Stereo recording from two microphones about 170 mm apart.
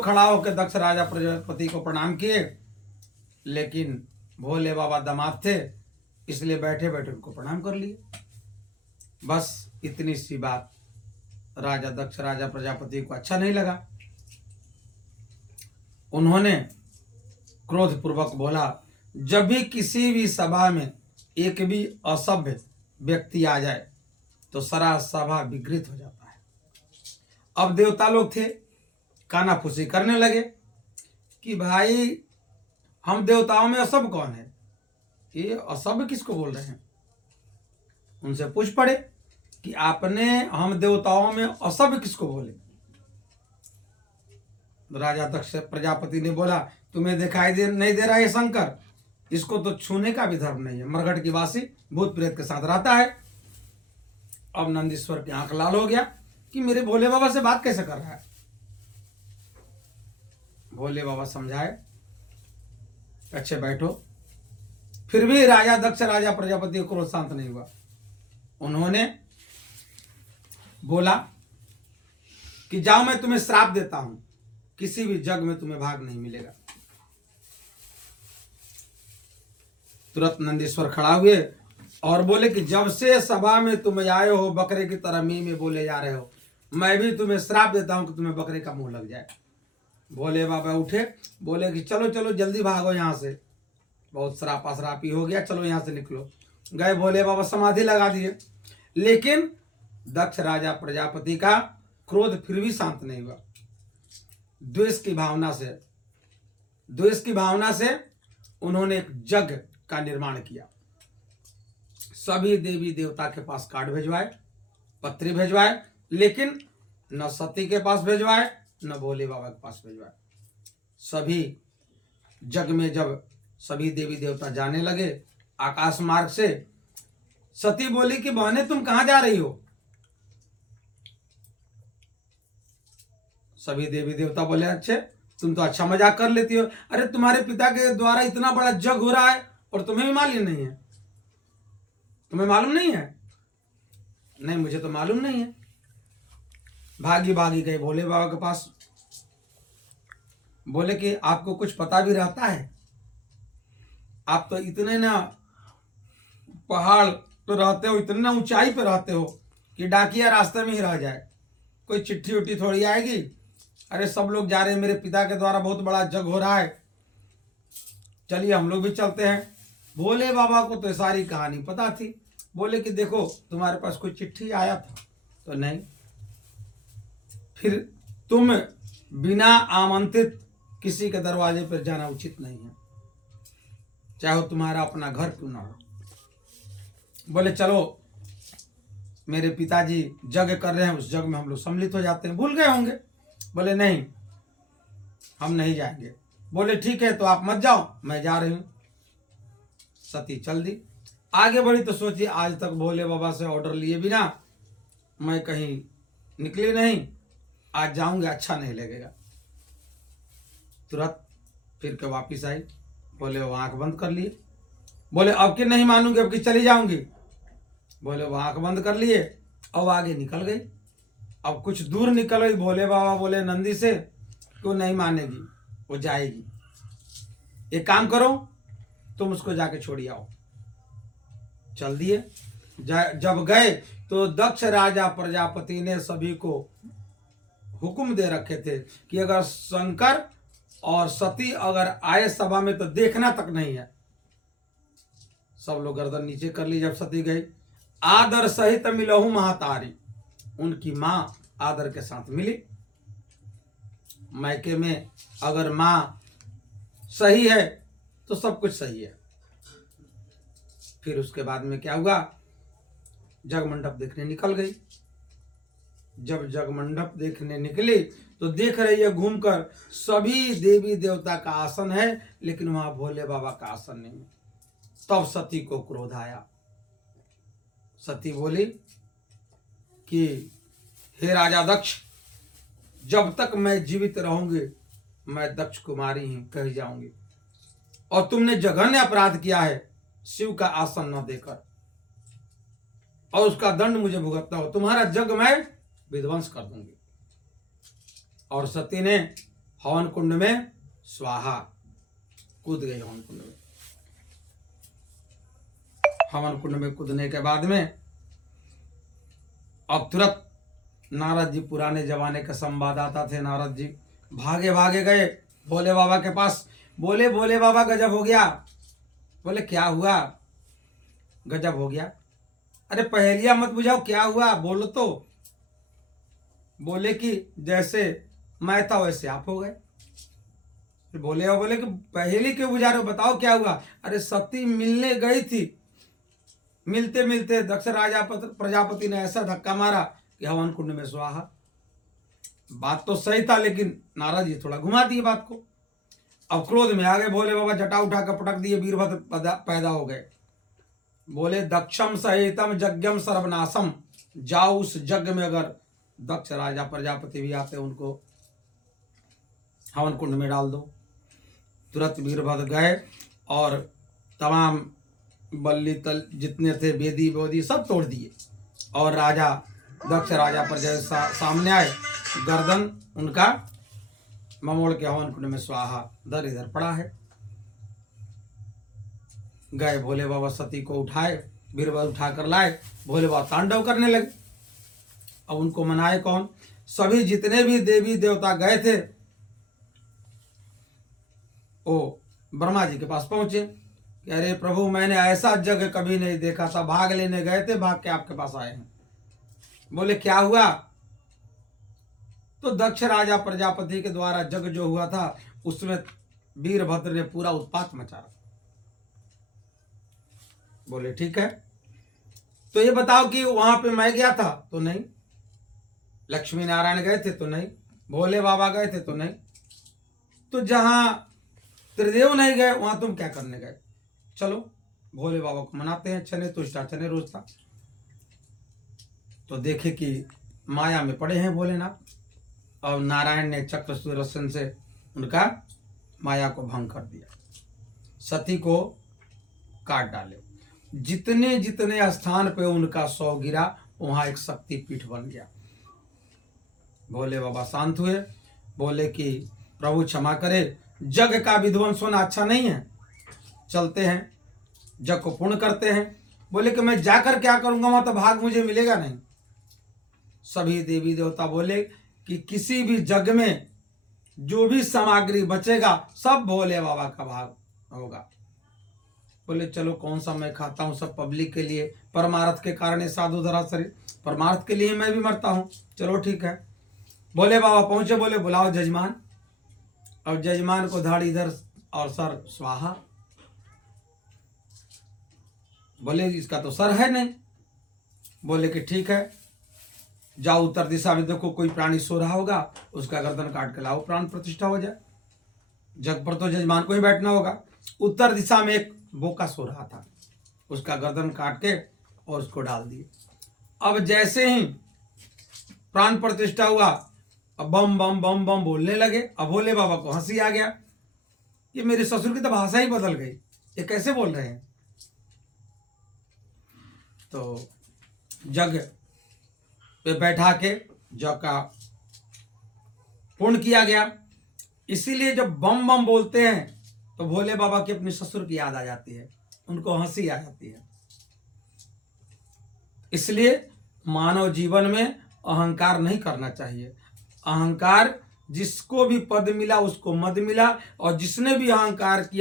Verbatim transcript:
खड़ा होकर दक्ष राजा प्रजापति को प्रणाम किए, लेकिन भोले बाबा दामाद थे इसलिए बैठे बैठे उनको प्रणाम कर लिए। बस इतनी सी बात राजा दक्ष राजा प्रजापति को अच्छा नहीं लगा। उन्होंने क्रोधपूर्वक बोला, जब भी किसी भी सभा में एक भी असभ्य व्यक्ति आ जाए तो सारा सभा विकृत हो जाता है। अब देवता लोग थे, कानाफूसी करने लगे कि भाई हम देवताओं में असभ्य कौन है, ये असभ्य किसको बोल रहे हैं। उनसे पूछ पड़े कि आपने हम देवताओं में असभ्य किसको बोले। राजा दक्ष प्रजापति ने बोला, तुम्हें दिखाई दे नहीं दे रहा है शंकर, इसको तो छूने का भी धर्म नहीं है, मरघट की वासी भूत प्रेत के साथ रहता है। अब नंदीश्वर की आंख लाल हो गया कि मेरे भोले बाबा से बात कैसे कर रहा है। भोले बाबा समझाए, अच्छे बैठो। फिर भी राजा दक्ष राजा प्रजापति को क्रोध शांत नहीं हुआ। उन्होंने बोला कि जाओ मैं तुम्हें श्राप देता हूं, किसी भी जग में तुम्हें भाग नहीं मिलेगा। तुरंत नंदीश्वर खड़ा हुए और बोले कि जब से सभा में तुम आए हो बकरे की तरह मी में बोले जा रहे हो, मैं भी तुम्हें श्राप देता हूं कि तुम्हें बकरे का मुंह लग जाए। भोले बाबा उठे, बोले कि चलो चलो जल्दी भागो यहां से, बहुत श्रापा श्रापी हो गया, चलो यहां से निकलो। गए, भोले बाबा समाधि लगा दिए। लेकिन दक्ष राजा प्रजापति का क्रोध फिर भी शांत नहीं हुआ। द्वेष की भावना से द्वेष की भावना से उन्होंने एक यज्ञ का निर्माण किया। सभी देवी देवता के पास कार्ड भेजवाए, पत्री भेजवाए, लेकिन न सती के पास भेजवाए न भोले बाबा के पास भेजवाए। सभी जग में जब सभी देवी देवता जाने लगे आकाश मार्ग से, सती बोली कि बहने तुम कहां जा रही हो। सभी देवी देवता बोले, अच्छे तुम तो अच्छा मजाक कर लेती हो, अरे तुम्हारे पिता के द्वारा इतना बड़ा जग हो रहा है और तुम्हें भी मालूम नहीं है, तुम्हें मालूम नहीं है। नहीं मुझे तो मालूम नहीं है। भागी भागी गए भोले बाबा के पास, बोले कि आपको कुछ पता भी रहता है, आप तो इतने ना पहाड़ पे रहते हो, इतने ना ऊंचाई पे रहते हो कि डाकिया रास्ते में ही रह जाए, कोई चिट्ठी उट्ठी थोड़ी आएगी। अरे सब लोग जा रहे हैं, मेरे पिता के द्वारा बहुत बड़ा जग हो रहा है, चलिए हम लोग भी चलते हैं। भोले बाबा को तो सारी कहानी पता थी। बोले कि देखो तुम्हारे पास कोई चिट्ठी आया था तो नहीं, फिर तुम बिना आमंत्रित किसी के दरवाजे पर जाना उचित नहीं है, चाहे तुम्हारा अपना घर क्यों ना हो। बोले चलो मेरे पिताजी जग कर रहे हैं, उस जग में हम लोग सम्मिलित हो जाते हैं, भूल गए होंगे। बोले नहीं हम नहीं जाएंगे। बोले ठीक है तो आप मत जाओ, मैं जा रही हूं। सती चल दी, आगे बढ़ी तो सोची आज तक भोले बाबा से ऑर्डर लिए बिना मैं कहीं निकली नहीं, आज जाऊंगे अच्छा नहीं लगेगा। तुरंत फिर के वापिस आई, बोले वो आंख बंद कर लिए। बोले अब कि नहीं मानूंगी, अब कि चली जाऊंगी। बोले वो आंख बंद कर लिए, अब आगे निकल गई। अब कुछ दूर निकल गई, भोले बाबा बोले नंदी से क्यों नहीं मानेगी, वो जाएगी, एक काम करो तुम उसको जाके छोड़ी आओ। चल दिए। जब गए तो दक्ष राजा प्रजापति ने सभी को हुक्म दे रखे थे कि अगर शंकर और सती अगर आए सभा में तो देखना तक नहीं है। सब लोग गर्दन नीचे कर ली। जब सती गई, आदर सहित मिलहु महातारी, उनकी मां आदर के साथ मिली। मैके में अगर मां सही है तो सब कुछ सही है। फिर उसके बाद में क्या हुआ, जग मंडप देखने निकल गई। जब जग मंडप देखने निकली तो देख रही है घूमकर सभी देवी देवता का आसन है, लेकिन वहां भोले बाबा का आसन नहीं है। तब सती को क्रोध आया। सती बोली कि हे राजा दक्ष, जब तक मैं जीवित रहूंगी मैं दक्ष कुमारी ही कही जाऊंगी, और तुमने जघन्य अपराध किया है शिव का आसन न देकर, और उसका दंड मुझे भुगतना हो, तुम्हारा जग मैं विध्वंस कर दूंगी। और सती ने हवन कुंड में स्वाहा कूद गई। हवन कुंड में हवन कुंड में कूदने के बाद में अब तुरंत नारद जी, पुराने जमाने के संवाददाता थे नारद जी, भागे भागे गए भोले बाबा के पास। बोले भोले बाबा गजब हो गया। बोले क्या हुआ? गजब हो गया। अरे पहेलियां मत बुझाओ, क्या हुआ बोलो तो। बोले कि जैसे मैं था वैसे आप हो गए। बोले और बोले कि पहेली क्यों बुझा रहे हो, बताओ क्या हुआ? अरे सती मिलने गई थी, मिलते मिलते दक्ष राजा प्रजापति ने ऐसा धक्का मारा कि हवन कुंड में स्वाहा। बात तो सही था, लेकिन नारद जी थोड़ा घुमा दिए बात को। अब क्रोध में आ गए भोले बाबा, जटा उठा कर पटक दिए, वीरभद्र पैदा हो गए। बोले दक्षम सहितम यज्ञम सर्वनाशम, जाओ उस यज्ञ में अगर दक्ष राजा प्रजापति भी आते उनको हवन कुंड में डाल दो। तुरंत वीरभद्र गए और तमाम बल्ली तल जितने थे वेदी बोदी सब तोड़ दिए, और राजा दक्ष राजा पर जैसे सा, सामने आए, गर्दन उनका ममोड़ के हवन कुंड में स्वाहा, दर इधर पड़ा है। गए भोले बाबा, सती को उठाए, वीरभद्र उठा कर लाए, भोले बाबा तांडव करने लगे। अब उनको मनाए कौन? सभी जितने भी देवी देवता गए थे वो ब्रह्मा जी के पास पहुंचे कि अरे प्रभु, मैंने ऐसा जग कभी नहीं देखा था, भाग लेने गए थे, भाग के आपके पास आए हैं। बोले क्या हुआ? तो दक्ष राजा प्रजापति के द्वारा जग जो हुआ था उसमें वीरभद्र ने पूरा उत्पात मचा। बोले ठीक है, तो ये बताओ कि वहां पे मैं गया था तो नहीं, लक्ष्मी नारायण गए थे तो नहीं, भोले बाबा गए थे तो नहीं, तो जहां त्रिदेव नहीं गए वहां तुम क्या करने गए? चलो भोले बाबा को मनाते हैं, चने तुष्टा चने रोजता। तो देखे कि माया में पड़े हैं भोलेनाथ, और नारायण ने चक्र सुदर्शन से उनका माया को भंग कर दिया, सती को काट डाले। जितने जितने स्थान पे उनका सौ गिरा वहां एक शक्ति पीठ बन गया। भोले बाबा शांत हुए, बोले कि प्रभु क्षमा करे, जग का विध्वंस होना अच्छा नहीं है, चलते हैं जग को पूर्ण करते हैं। बोले कि मैं जाकर क्या करूंगा, वहां तो भाग मुझे मिलेगा नहीं। सभी देवी देवता बोले कि किसी भी जग में जो भी सामग्री बचेगा सब भोले बाबा का भाग होगा। बोले चलो कौन सा मैं खाता हूँ, सब पब्लिक के लिए, परमार्थ के कारण साधु धरा शरीर, परमार्थ के लिए मैं भी मरता हूँ, चलो ठीक है। भोले बाबा पहुंचे, बोले बुलाओ जजमान, और जजमान को धड़ इधर और सर स्वाहा। बोले इसका तो सर है नहीं। बोले कि ठीक है, जाओ उत्तर दिशा में देखो कोई प्राणी सो रहा होगा, उसका गर्दन काट के लाओ, प्राण प्रतिष्ठा हो जाए। जग पर तो जजमान को ही बैठना होगा। उत्तर दिशा में एक बोका सो रहा था, उसका गर्दन काट के और उसको डाल दिए। अब जैसे ही प्राण प्रतिष्ठा हुआ, अब बम बम बम बम बोलने लगे। अब भोले बाबा को हंसी आ गया, ये मेरे ससुर की तो भाषा ही बदल गई, ये कैसे बोल रहे हैं। तो जग पे बैठा के जग का पूर्ण किया गया। इसीलिए जब बम बम बोलते हैं तो भोले बाबा की अपने ससुर की याद आ जाती है, उनको हंसी आ जाती है। इसलिए मानव जीवन में अहंकार नहीं करना चाहिए। अहंकार, जिसको भी पद मिला उसको मद मिला, और जिसने भी अहंकार किया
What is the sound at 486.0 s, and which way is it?
Speech, 10° left (ahead or behind).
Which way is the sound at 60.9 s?
5° left (ahead or behind).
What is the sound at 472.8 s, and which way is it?
Speech, 10° left (ahead or behind).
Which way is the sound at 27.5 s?
5° left (ahead or behind).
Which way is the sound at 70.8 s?
10° left (ahead or behind).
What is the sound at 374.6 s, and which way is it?
Speech, 5° left (ahead or behind).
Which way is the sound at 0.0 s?
5° left (ahead or behind).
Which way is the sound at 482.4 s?
5° left (ahead or behind).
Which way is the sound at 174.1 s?
10° left (ahead or behind).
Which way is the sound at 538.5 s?
5° left (ahead or behind).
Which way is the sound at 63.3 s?
10° left (ahead or behind).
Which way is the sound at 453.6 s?
5° left (ahead or behind).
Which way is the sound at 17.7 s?
10° left (ahead or behind).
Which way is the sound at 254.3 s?
10° left (ahead or behind).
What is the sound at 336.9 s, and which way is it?
Speech, 5° left (ahead or behind).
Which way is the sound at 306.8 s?
10° left (ahead or behind).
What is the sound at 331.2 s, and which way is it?
Speech, 10° left (ahead or behind).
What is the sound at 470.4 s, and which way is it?
Speech, 5° left (ahead or behind).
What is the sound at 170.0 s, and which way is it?
A man's voice, 10° left (ahead or behind).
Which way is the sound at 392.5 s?
5° left (ahead or behind).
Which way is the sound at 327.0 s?
5° left (ahead or behind).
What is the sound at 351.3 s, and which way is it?
Speech, 10° left (ahead or behind).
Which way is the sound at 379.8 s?
5° left (ahead or behind).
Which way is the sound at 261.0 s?
10° left (ahead or behind).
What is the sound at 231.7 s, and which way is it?
A man's voice, 5° left (ahead or behind).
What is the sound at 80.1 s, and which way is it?
A man's voice, 10° left (ahead or behind).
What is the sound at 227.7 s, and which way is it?
A man's voice, 5° left (ahead or behind).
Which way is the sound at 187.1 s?
10° left (ahead or behind).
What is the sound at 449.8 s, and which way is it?
Speech, 10° left (ahead or behind).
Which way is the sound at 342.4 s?
5° left (ahead or behind).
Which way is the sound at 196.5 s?
10° left (ahead or behind).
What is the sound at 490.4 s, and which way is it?
Speech, 10° left (ahead or behind).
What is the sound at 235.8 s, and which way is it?
Speech, 10° left (ahead or behind).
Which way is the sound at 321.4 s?
10° left (ahead or behind).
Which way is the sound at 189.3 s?
5° left (ahead or behind).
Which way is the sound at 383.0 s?
10° left (ahead or behind).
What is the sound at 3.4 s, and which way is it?
Speech, 10° left (ahead or behind).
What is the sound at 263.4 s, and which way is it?
Speech, 5° left (ahead or behind).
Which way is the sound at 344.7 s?
5° left (ahead or behind).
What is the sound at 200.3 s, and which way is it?
A man's voice, 5° left (ahead or behind).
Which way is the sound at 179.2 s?
5° left (ahead or behind).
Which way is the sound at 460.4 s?
10° left (ahead or behind).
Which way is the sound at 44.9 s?
5° left (ahead or behind).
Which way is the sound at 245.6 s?
5° left (ahead or behind).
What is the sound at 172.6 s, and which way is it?
A man's voice, 5° left (ahead or behind).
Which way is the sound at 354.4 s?
5° left (ahead or behind).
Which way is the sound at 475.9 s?
5° left (ahead or behind).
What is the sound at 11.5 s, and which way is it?
Speech, 5° left (ahead or behind).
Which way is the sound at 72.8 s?
5° left (ahead or behind).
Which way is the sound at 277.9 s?
5° left (ahead or behind).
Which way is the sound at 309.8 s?
5° left (ahead or behind).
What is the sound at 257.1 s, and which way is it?
Speech, 10° left (ahead or behind).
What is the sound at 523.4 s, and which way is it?
Speech, 10° left (ahead or behind).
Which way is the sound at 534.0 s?
10° left (ahead or behind).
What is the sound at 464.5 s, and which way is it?
Speech, 10° left (ahead or behind).